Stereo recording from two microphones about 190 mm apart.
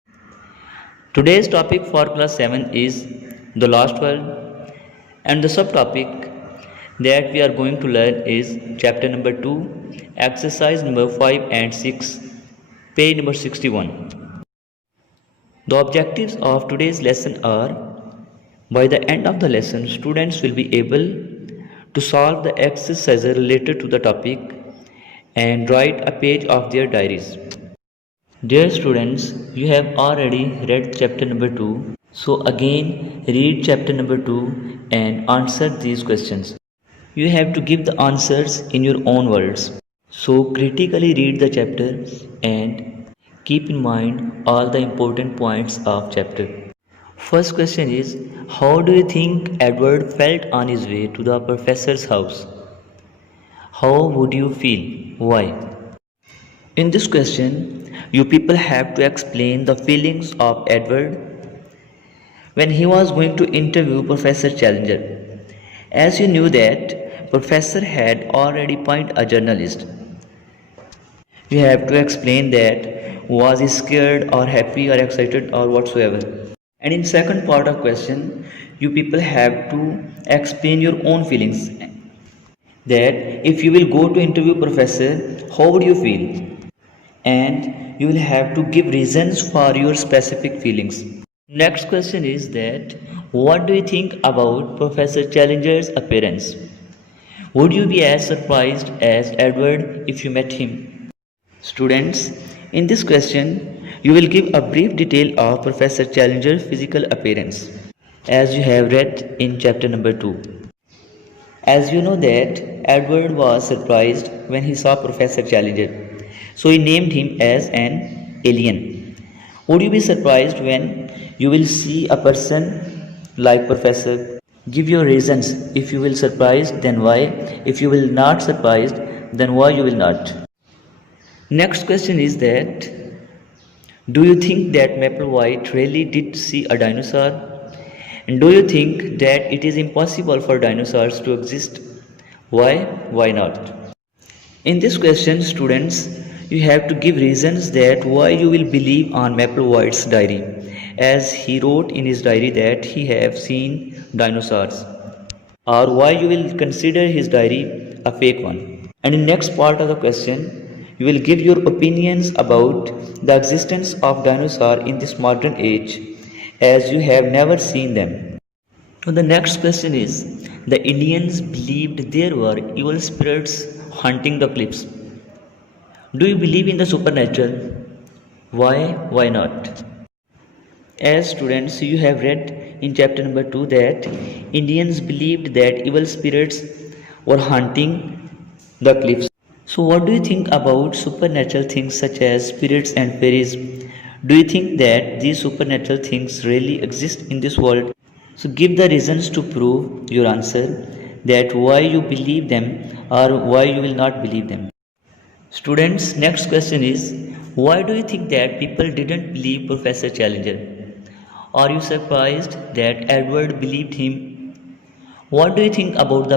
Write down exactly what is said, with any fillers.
Today's topic for class seven is the lost world, and the subtopic that we are going to learn is chapter number two, exercise number five and six, page number sixty-one. The objectives of today's lesson are: by the end of the lesson, students will be able to solve the exercises related to the topic and write a page of their diaries. Dear students, you have already read chapter number two, so again read chapter number two and answer these questions. You have to give the answers in your own words. So critically read the chapter and keep in mind all the important points of chapter. First question is, how do you think Edward felt on his way to the professor's house? How would you feel? Why? In this question, you people have to explain the feelings of Edward when he was going to interview Professor Challenger. As you knew that Professor had already appointed a journalist, you have to explain that was he scared or happy or excited or whatsoever. And in second part of question, you people have to explain your own feelings, that if you will go to interview professor, how would you feel? And you will have to give reasons for your specific feelings. Next question is that, what do you think about Professor Challenger's appearance? Would you be as surprised as Edward if you met him? Students, in this question, you will give a brief detail of Professor Challenger's physical appearance, as you have read in chapter number two. As you know that Edward was surprised when he saw Professor Challenger, so he named him as an alien. Would you be surprised when you will see a person like Professor? Give your reasons. If you will surprised, then why? If you will not surprised, then why you will not? Next question is that, do you think that Mapplewhite really did see a dinosaur? And do you think that it is impossible for dinosaurs to exist? Why? Why not? In this question, students, you have to give reasons that why you will believe on Mapplewhite's diary, as he wrote in his diary that he have seen dinosaurs, or why you will consider his diary a fake one. And in next part of the question, you will give your opinions about the existence of dinosaurs in this modern age, as you have never seen them. So the next question is, the Indians believed there were evil spirits haunting the cliffs. Do you believe in the supernatural? Why? Why not? As students, you have read in chapter number two that Indians believed that evil spirits were haunting the cliffs. So what do you think about supernatural things such as spirits and fairies? Do you think that these supernatural things really exist in this world? So give the reasons to prove your answer, that why you believe them or why you will not believe them. Students, next question is, why do you think that people didn't believe Professor Challenger? Are you surprised that Edward believed him? What do you think about the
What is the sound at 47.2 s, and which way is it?
A man's voice, 55° left (ahead or behind).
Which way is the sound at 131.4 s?
60° left (ahead or behind).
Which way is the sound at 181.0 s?
60° left (ahead or behind).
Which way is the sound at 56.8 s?
60° left (ahead or behind).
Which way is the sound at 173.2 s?
55° left (ahead or behind).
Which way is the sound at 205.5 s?
55° left (ahead or behind).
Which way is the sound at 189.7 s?
45° left (ahead or behind).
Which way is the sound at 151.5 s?
55° left (ahead or behind).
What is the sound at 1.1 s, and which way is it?
A man's voice, 55° left (ahead or behind).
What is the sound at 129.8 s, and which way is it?
A man's voice, 25° left (ahead or behind).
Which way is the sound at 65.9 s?
65° left (ahead or behind).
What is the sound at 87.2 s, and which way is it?
A man's voice, 40° left (ahead or behind).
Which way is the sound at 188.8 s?
35° left (ahead or behind).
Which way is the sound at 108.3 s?
50° left (ahead or behind).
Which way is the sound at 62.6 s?
65° left (ahead or behind).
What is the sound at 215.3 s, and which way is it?
A man's voice, 50° left (ahead or behind).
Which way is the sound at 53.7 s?
45° left (ahead or behind).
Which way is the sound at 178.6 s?
55° left (ahead or behind).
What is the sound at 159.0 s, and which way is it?
A man's voice, 25° left (ahead or behind).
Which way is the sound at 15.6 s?
55° left (ahead or behind).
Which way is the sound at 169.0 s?
60° left (ahead or behind).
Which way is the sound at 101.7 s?
65° left (ahead or behind).